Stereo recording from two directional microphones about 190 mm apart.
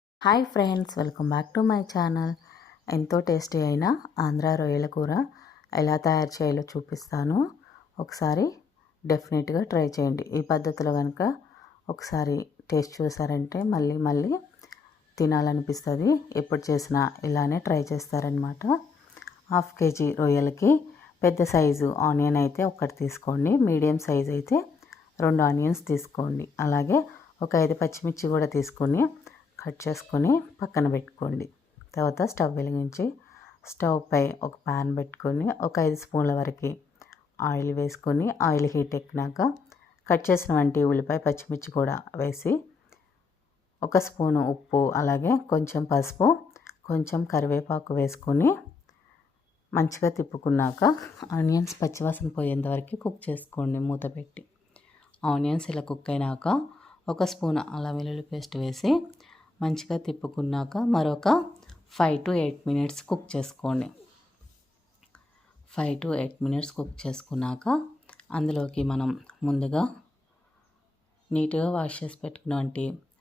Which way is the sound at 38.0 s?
15° left (ahead or behind).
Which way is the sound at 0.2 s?
20° left (ahead or behind).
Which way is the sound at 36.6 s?
15° left (ahead or behind).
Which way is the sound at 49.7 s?
15° left (ahead or behind).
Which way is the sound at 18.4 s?
15° left (ahead or behind).